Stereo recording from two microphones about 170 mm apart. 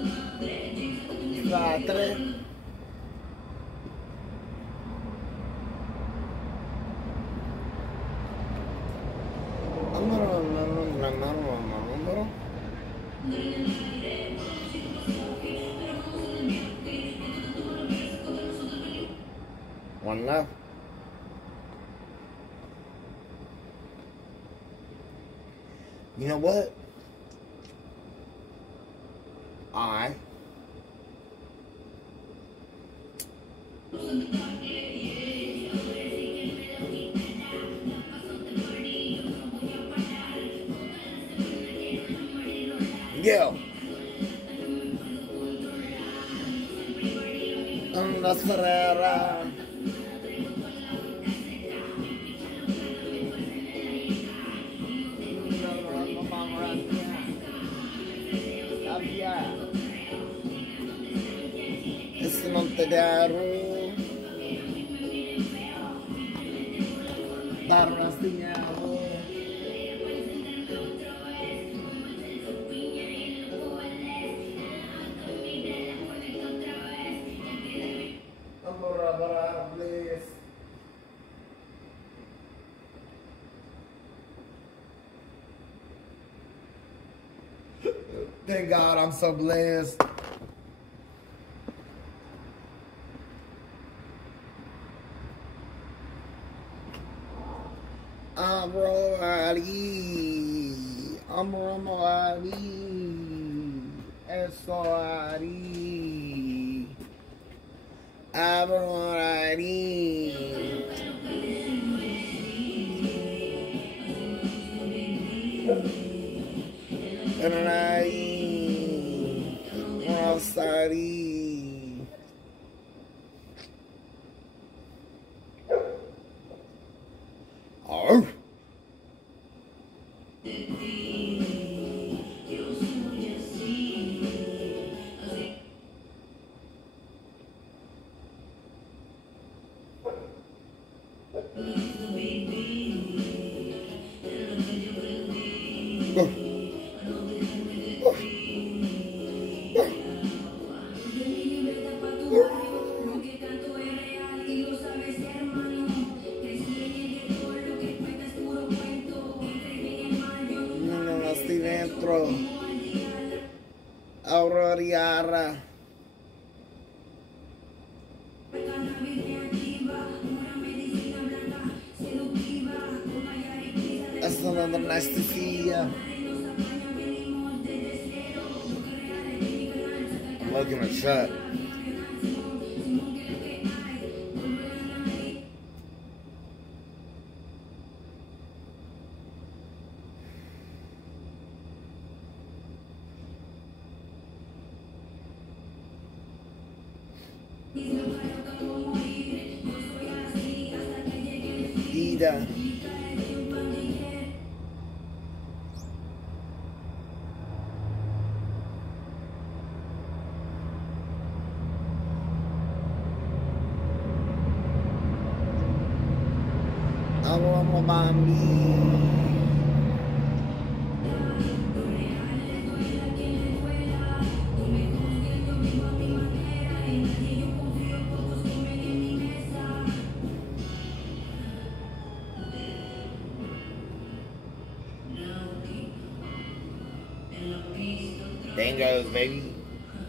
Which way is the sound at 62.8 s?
20° right (ahead or behind).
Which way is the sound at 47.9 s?
25° right (ahead or behind).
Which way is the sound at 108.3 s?
20° right (ahead or behind).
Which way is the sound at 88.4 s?
55° right (ahead or behind).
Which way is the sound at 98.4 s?
10° right (ahead or behind).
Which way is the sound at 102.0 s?
25° right (ahead or behind).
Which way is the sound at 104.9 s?
15° right (ahead or behind).